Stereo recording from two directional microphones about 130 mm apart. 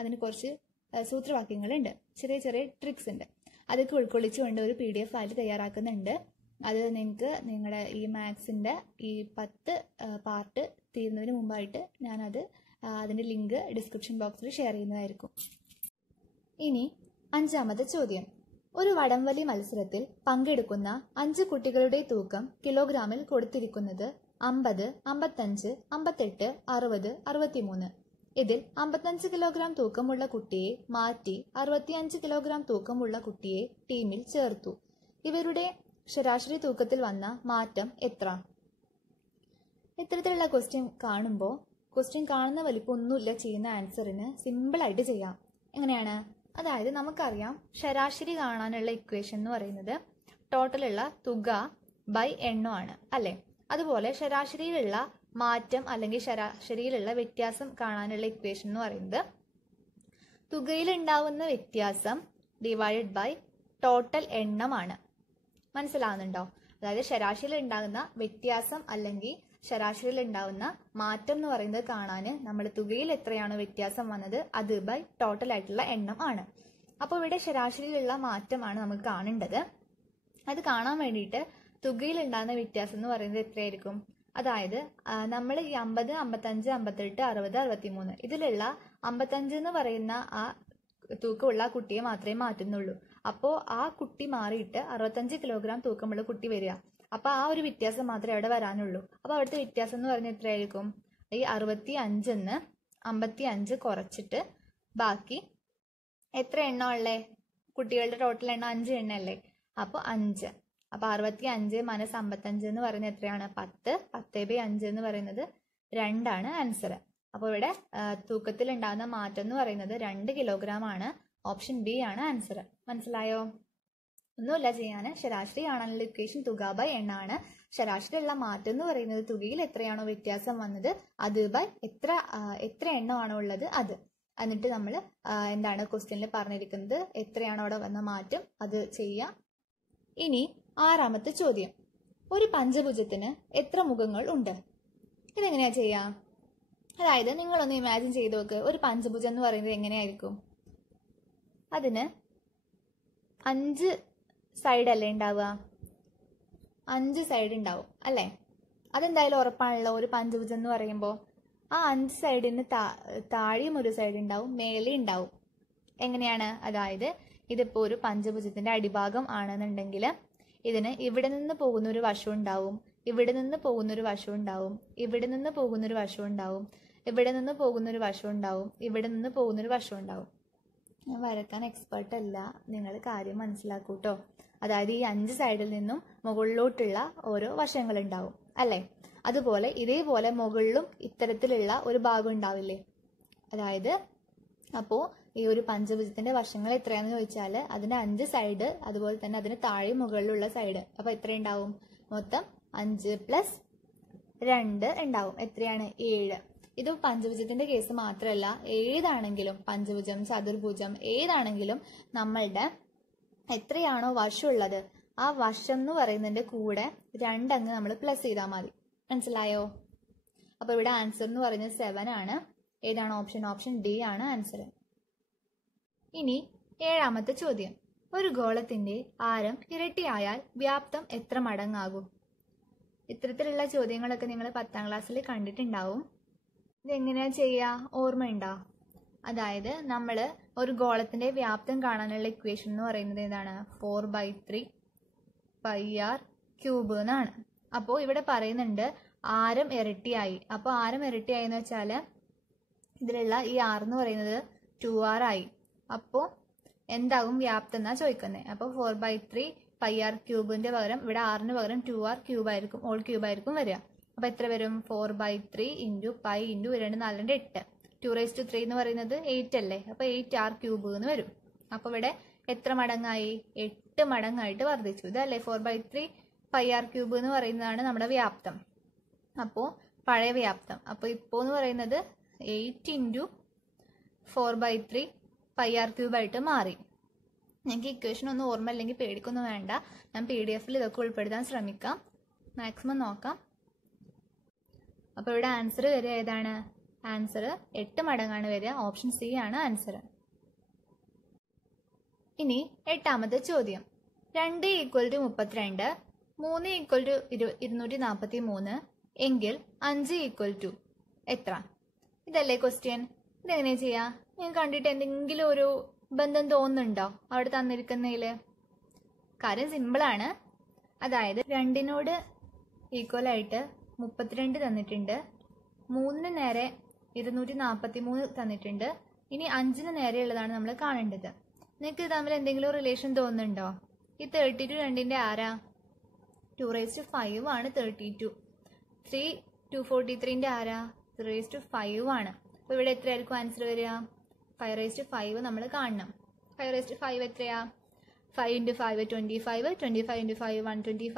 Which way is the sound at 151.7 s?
10° left (ahead or behind).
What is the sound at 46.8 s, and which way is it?
A woman's voice, 25° left (ahead or behind).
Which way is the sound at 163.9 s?
25° left (ahead or behind).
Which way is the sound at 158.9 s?
30° left (ahead or behind).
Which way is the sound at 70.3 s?
15° left (ahead or behind).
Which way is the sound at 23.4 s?
30° left (ahead or behind).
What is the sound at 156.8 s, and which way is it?
A woman's voice, 30° left (ahead or behind).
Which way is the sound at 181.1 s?
40° left (ahead or behind).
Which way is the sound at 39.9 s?
35° left (ahead or behind).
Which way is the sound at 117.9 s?
5° left (ahead or behind).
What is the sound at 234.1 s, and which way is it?
A woman's voice, 10° left (ahead or behind).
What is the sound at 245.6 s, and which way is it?
A woman's voice, 15° right (ahead or behind).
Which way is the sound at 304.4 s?
Centre (ahead or behind).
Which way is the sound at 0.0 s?
55° left (ahead or behind).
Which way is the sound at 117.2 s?
5° left (ahead or behind).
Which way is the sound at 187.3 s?
20° left (ahead or behind).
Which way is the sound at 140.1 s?
40° left (ahead or behind).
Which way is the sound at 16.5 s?
30° left (ahead or behind).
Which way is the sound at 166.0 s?
10° left (ahead or behind).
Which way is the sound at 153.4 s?
10° left (ahead or behind).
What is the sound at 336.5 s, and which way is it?
A woman's voice, 20° right (ahead or behind).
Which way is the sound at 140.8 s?
45° left (ahead or behind).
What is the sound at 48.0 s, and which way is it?
A woman's voice, centre (ahead or behind).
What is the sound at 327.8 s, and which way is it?
A woman's voice, 15° right (ahead or behind).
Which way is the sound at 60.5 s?
5° right (ahead or behind).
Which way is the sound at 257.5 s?
15° right (ahead or behind).